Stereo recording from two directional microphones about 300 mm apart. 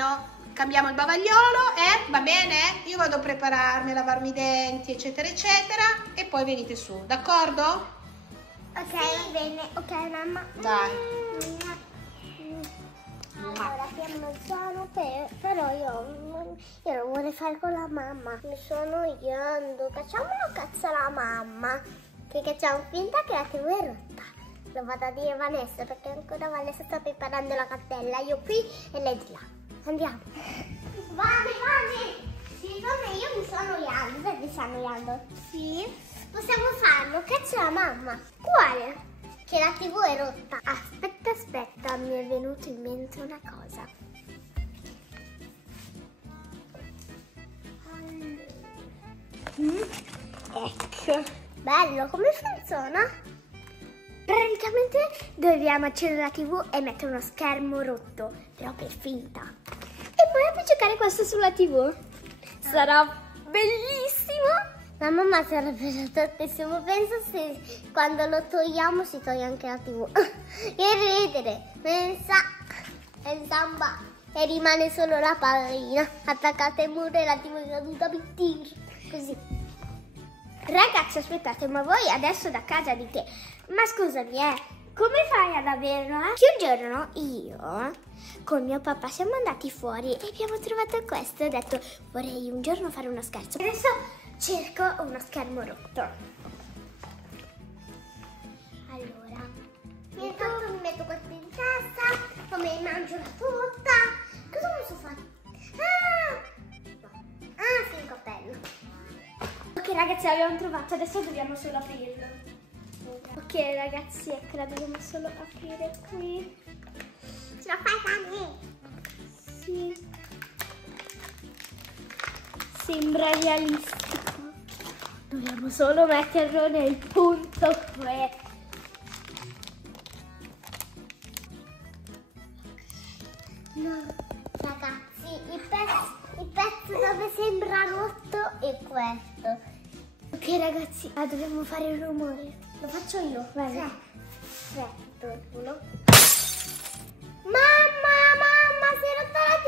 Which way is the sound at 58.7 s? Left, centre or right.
Centre.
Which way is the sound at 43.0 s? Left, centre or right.
Centre.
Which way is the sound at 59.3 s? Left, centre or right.
Centre.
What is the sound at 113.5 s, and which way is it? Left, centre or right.
Music, centre.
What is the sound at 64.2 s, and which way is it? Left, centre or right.
A child's voice, centre.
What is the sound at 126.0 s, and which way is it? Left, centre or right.
A woman's voice, centre.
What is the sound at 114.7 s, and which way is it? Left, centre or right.
A woman's voice, centre.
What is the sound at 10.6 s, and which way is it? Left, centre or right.
A woman's voice, centre.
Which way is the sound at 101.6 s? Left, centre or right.
Centre.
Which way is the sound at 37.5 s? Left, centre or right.
Centre.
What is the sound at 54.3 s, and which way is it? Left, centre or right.
A child's voice, centre.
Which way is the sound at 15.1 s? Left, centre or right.
Left.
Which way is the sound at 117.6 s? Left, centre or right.
Centre.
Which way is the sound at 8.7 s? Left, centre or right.
Centre.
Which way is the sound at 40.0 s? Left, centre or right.
Centre.